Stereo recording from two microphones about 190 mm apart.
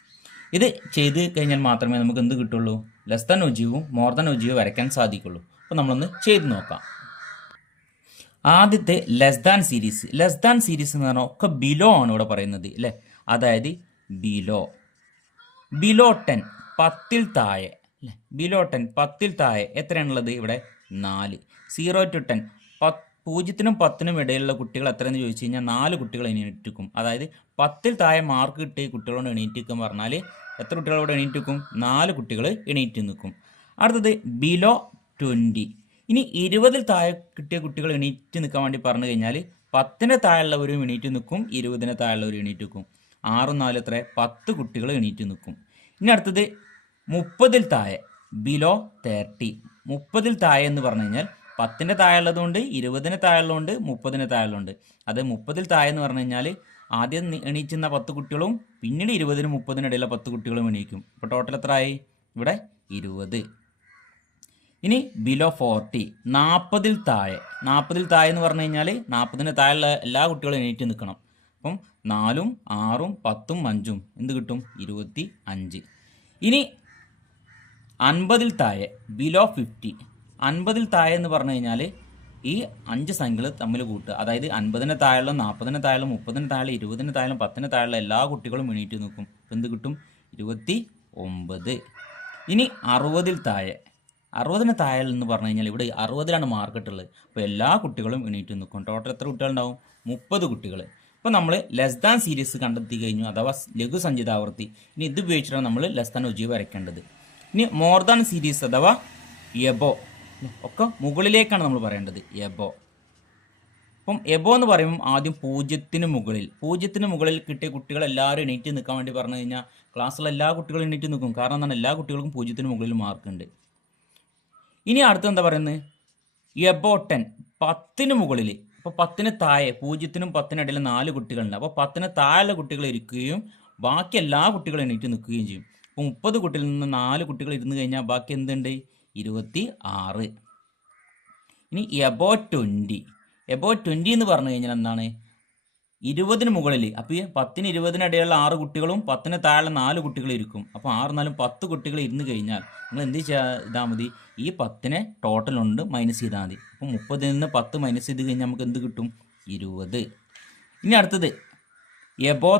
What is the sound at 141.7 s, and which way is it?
Speech, 40° left (ahead or behind).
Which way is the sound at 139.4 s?
40° left (ahead or behind).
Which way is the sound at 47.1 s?
45° left (ahead or behind).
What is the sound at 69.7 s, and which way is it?
Speech, 35° left (ahead or behind).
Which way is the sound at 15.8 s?
45° left (ahead or behind).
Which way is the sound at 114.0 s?
40° left (ahead or behind).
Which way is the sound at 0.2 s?
40° left (ahead or behind).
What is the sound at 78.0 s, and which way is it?
Speech, 35° left (ahead or behind).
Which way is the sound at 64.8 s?
40° left (ahead or behind).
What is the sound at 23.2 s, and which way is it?
Speech, 45° left (ahead or behind).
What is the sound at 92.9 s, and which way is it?
Speech, 40° left (ahead or behind).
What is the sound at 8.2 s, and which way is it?
Speech, 40° left (ahead or behind).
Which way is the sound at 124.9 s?
40° left (ahead or behind).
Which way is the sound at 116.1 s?
40° left (ahead or behind).